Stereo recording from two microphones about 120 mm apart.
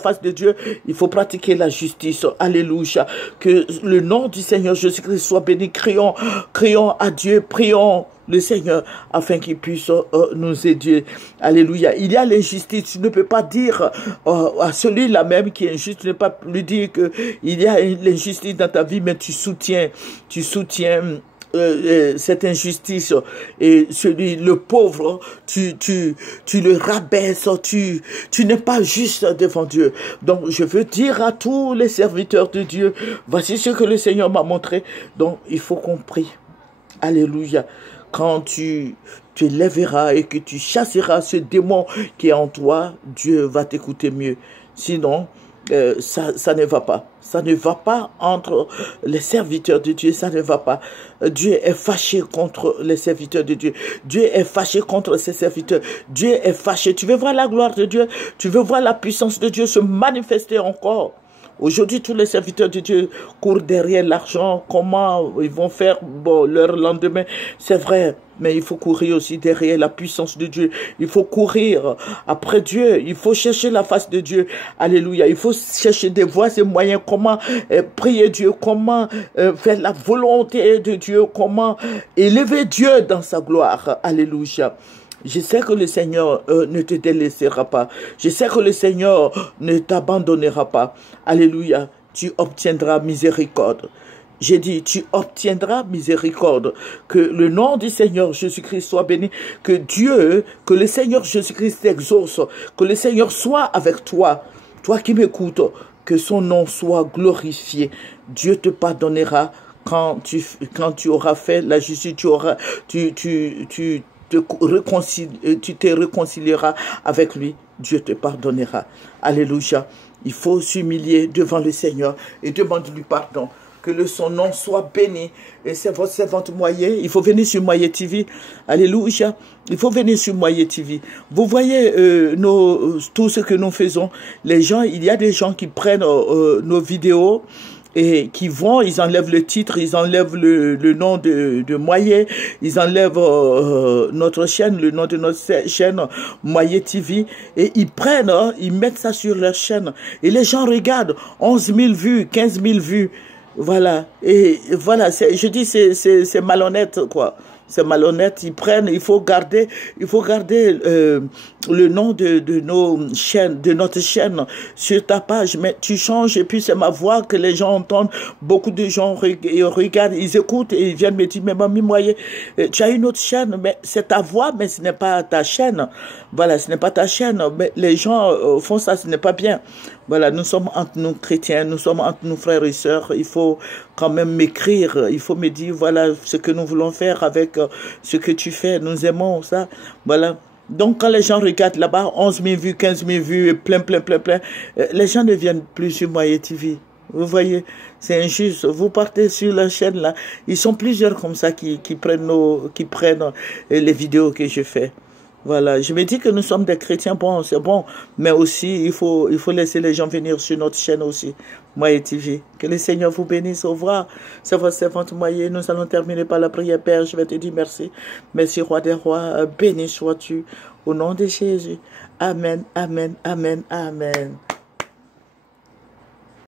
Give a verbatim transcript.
face de Dieu, il faut pratiquer la justice. Alléluia. Que le nom du Seigneur Jésus-Christ soit béni. Crions, crions à Dieu, prions le Seigneur afin qu'il puisse euh, nous aider. Alléluia. Il y a l'injustice. Tu ne peux pas dire euh, à celui-là même qui est injuste, tu ne peux pas lui dire que il y a l'injustice dans ta vie, mais tu soutiens, tu soutiens Euh, cette injustice, et celui, le pauvre, tu, tu, tu le rabaisses, tu, tu n'es pas juste devant Dieu. Donc, je veux dire à tous les serviteurs de Dieu, voici ce que le Seigneur m'a montré. Donc, il faut qu'on prie. Alléluia. Quand tu te lèveras et que tu chasseras ce démon qui est en toi, Dieu va t'écouter mieux. Sinon, Euh, ça, ça ne va pas. Ça ne va pas entre les serviteurs de Dieu. Ça ne va pas. Dieu est fâché contre les serviteurs de Dieu. Dieu est fâché contre ses serviteurs. Dieu est fâché. Tu veux voir la gloire de Dieu? Tu veux voir la puissance de Dieu se manifester encore? Aujourd'hui, tous les serviteurs de Dieu courent derrière l'argent. Comment ils vont faire bon, leur lendemain? C'est vrai, mais il faut courir aussi derrière la puissance de Dieu. Il faut courir après Dieu. Il faut chercher la face de Dieu. Alléluia. Il faut chercher des voies et moyens. Comment euh, prier Dieu? Comment euh, faire la volonté de Dieu? Comment élever Dieu dans sa gloire? Alléluia. Je sais que le Seigneur euh, ne te délaissera pas. Je sais que le Seigneur ne t'abandonnera pas. Alléluia. Tu obtiendras miséricorde. J'ai dit, tu obtiendras miséricorde. Que le nom du Seigneur Jésus-Christ soit béni. Que Dieu, que le Seigneur Jésus-Christ t'exauce. Que le Seigneur soit avec toi. Toi qui m'écoutes, que son nom soit glorifié. Dieu te pardonnera quand tu, quand tu auras fait la justice. Tu auras, tu, tu, tu, Te réconcilie, tu te réconcilieras avec lui, Dieu te pardonnera. Alléluia. Il faut s'humilier devant le Seigneur et demander-lui pardon. Que le, son nom soit béni. Et c'est votre servante Moyer. Il faut venir sur Moyer T V. Alléluia. Il faut venir sur Moyer T V. Vous voyez euh, nos, tout ce que nous faisons. Les gens, il y a des gens qui prennent euh, nos vidéos et qui vont, ils enlèvent le titre, ils enlèvent le, le nom de, de Moyer, ils enlèvent euh, notre chaîne, le nom de notre chaîne Moyer T V, et ils prennent, hein, ils mettent ça sur leur chaîne, et les gens regardent, onze mille vues, quinze mille vues, voilà, et voilà, je dis c'est malhonnête, quoi. C'est malhonnête, ils prennent, il faut garder, il faut garder euh, le nom de, de nos chaînes, de notre chaîne sur ta page, mais tu changes et puis c'est ma voix que les gens entendent, beaucoup de gens regardent, ils écoutent et ils viennent me dire, mais mamie Moyer, tu as une autre chaîne, mais c'est ta voix, mais ce n'est pas ta chaîne, voilà, ce n'est pas ta chaîne, mais les gens font ça, ce n'est pas bien. Voilà, nous sommes entre nous chrétiens, nous sommes entre nous frères et sœurs, il faut quand même m'écrire, il faut me dire, voilà ce que nous voulons faire avec ce que tu fais, nous aimons ça, voilà. Donc quand les gens regardent là-bas, onze mille vues, quinze mille vues, plein, plein, plein, plein, les gens ne viennent plus sur Moyer T V. Vous voyez, c'est injuste. Vous partez sur la chaîne là, ils sont plusieurs comme ça qui, qui prennent nos, qui prennent les vidéos que je fais. Voilà, je me dis que nous sommes des chrétiens, bon, c'est bon, mais aussi, il faut, il faut laisser les gens venir sur notre chaîne aussi, Moyer T V. Que le Seigneur vous bénisse, au revoir. C'est votre servante Moyer, nous allons terminer par la prière. Père, je vais te dire merci. Merci, Roi des Rois, béni sois-tu, au nom de Jésus. Amen, amen, amen, amen.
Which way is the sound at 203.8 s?
20° left (ahead or behind).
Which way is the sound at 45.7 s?
15° left (ahead or behind).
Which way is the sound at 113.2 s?
20° left (ahead or behind).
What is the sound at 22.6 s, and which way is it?
Speech, 15° left (ahead or behind).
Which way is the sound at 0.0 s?
15° left (ahead or behind).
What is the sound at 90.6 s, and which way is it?
Speech, 15° left (ahead or behind).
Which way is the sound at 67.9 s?
15° left (ahead or behind).